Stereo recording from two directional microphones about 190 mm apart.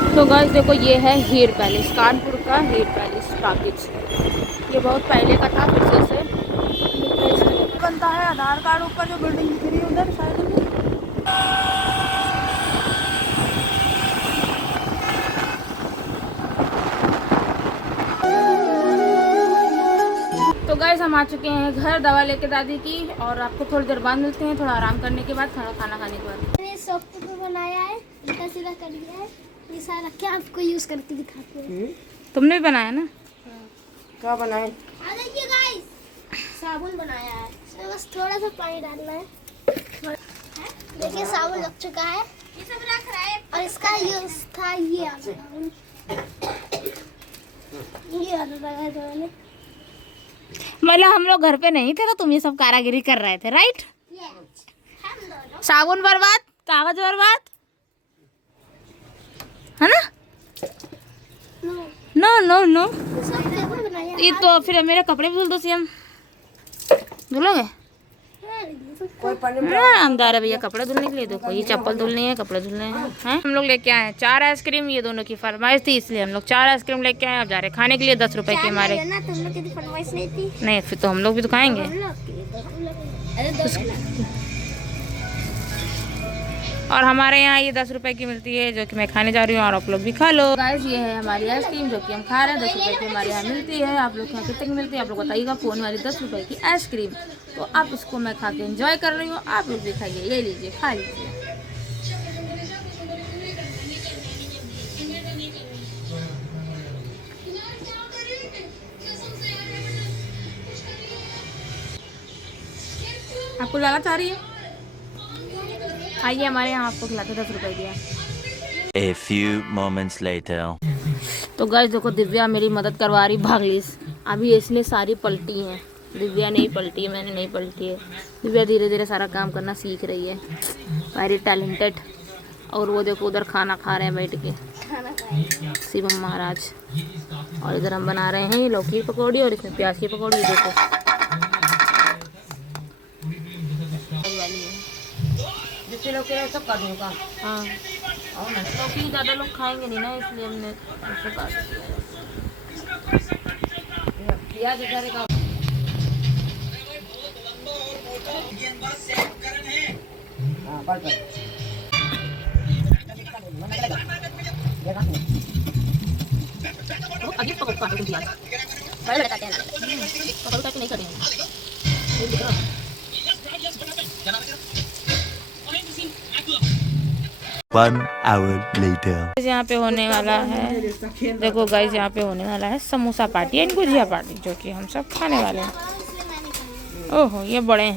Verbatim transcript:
तो गाइस देखो ये है हीर पैलेस, कानपुर का हीर पैलेस टाकिज। ये बहुत पहले का था, फिर जैसे बनता है आधार कार्ड ऊपर जो बिल्डिंग दिख रही है उधर साइड में। तो गाइस हम आ चुके हैं घर दवा लेके दादी की, और आपको थोड़ी देर बाद मिलते हैं, थोड़ा आराम करने के बाद, खाना खाना खाने के बाद। मैंने सॉफ्ट को बनाया है, इतना सीधा कर दिया है, ये सारा रख के आपको यूज करके दिखाते हैं। तुमने भी बनाया ना? क्या बनाया? आ देखिए गाइस, साबुन बनाया है, इसमें बस थोड़ा सा पानी डालना है। देखिए साबुन लग चुका है, ये सब रख रहा है, और इसका यूज था ये साबुन, ये वाला लगाया था मैंने। मतलब हम लोग घर पे नहीं थे तो तुम ये सब कारागिरी कर रहे थे, राइट? साबुन बर्बाद, कागज बर्बाद, है ना? नो नो नो ये तो फिर मेरे कपड़े भी धुल दो, सीएम धुलोगे? आमदार है भैया कपड़े धुलने के लिए। देखो ये चप्पल धुलनी है, कपड़े धुलने हैं। हैं हम लोग लेके आए हैं चार आइसक्रीम, ये दोनों की फरमाइश थी इसलिए हम लोग चार आइसक्रीम लेके आए। अब जा रहे खाने के लिए, दस रुपए के हमारे। नहीं फिर तो हम लोग भी तो खाएंगे। और हमारे यहाँ ये दस रुपए की मिलती है जो कि मैं खाने जा रही हूँ, और आप लोग भी खा लो। गाइस ये है हमारी आइसक्रीम जो कि हम खा रहे हैं, दस रुपए की हमारे यहाँ मिलती है। आप लोग यहाँ कितने की मिलती है आप लोग बताइएगा। फोन वाली दस रुपए की आइसक्रीम, तो आप इसको मैं खा के एंजॉय कर रही हूँ, आप लोग भी खाइए। ये लीजिए, खा लीजिए। आपको ज़्यादा चाह रही है? आइए हमारे यहाँ आपको खिलाते, दस रुपए दिया। A few moments later. तो गाइस देखो दिव्या मेरी मदद करवा रही भागलीस। अभी इसलिए सारी पलटी है, दिव्या नहीं पलटी है, मैंने नहीं पलटी है। दिव्या धीरे धीरे सारा काम करना सीख रही है, वेरी टैलेंटेड। और वो देखो उधर खाना खा रहे हैं बैठ के शिवम महाराज, और इधर हम बना रहे हैं लौकी की पकौड़ी, और इसमें प्याज की पकौड़ी। देखो ऐसा कर दूँगा। हाँ और लौकी ज़्यादा लोग खाएंगे नहीं ना, इसलिए हमने ऐसे काट दिया। प्याज इधर का अभी पकड़ काटो तुम प्याज, बड़े बड़े काटे हैं, पकड़ काट नहीं करेंगे। One hour later. यहाँ पे होने वाला है, देखो गाइस यहाँ पे होने वाला है samosa party and gujiya party, जो कि हम सब खाने वाले हैं। ओहो ये बड़े हैं।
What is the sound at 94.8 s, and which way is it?
A woman's voice, 5° left (ahead or behind).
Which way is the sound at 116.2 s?
5° left (ahead or behind).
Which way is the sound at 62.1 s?
20° left (ahead or behind).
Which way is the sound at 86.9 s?
Centre (ahead or behind).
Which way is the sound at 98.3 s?
Centre (ahead or behind).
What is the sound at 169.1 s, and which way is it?
Speech, centre (ahead or behind).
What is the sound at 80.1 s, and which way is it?
Speech, 5° left (ahead or behind).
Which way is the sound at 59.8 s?
15° left (ahead or behind).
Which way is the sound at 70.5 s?
15° left (ahead or behind).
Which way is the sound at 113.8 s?
Centre (ahead or behind).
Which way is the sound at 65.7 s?
20° left (ahead or behind).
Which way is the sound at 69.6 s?
20° left (ahead or behind).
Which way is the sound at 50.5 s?
40° left (ahead or behind).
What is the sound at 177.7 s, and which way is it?
Speech, centre (ahead or behind).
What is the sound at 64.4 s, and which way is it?
A woman's voice, 50° left (ahead or behind).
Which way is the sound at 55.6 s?
20° left (ahead or behind).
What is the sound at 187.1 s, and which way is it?
Speech, 5° right (ahead or behind).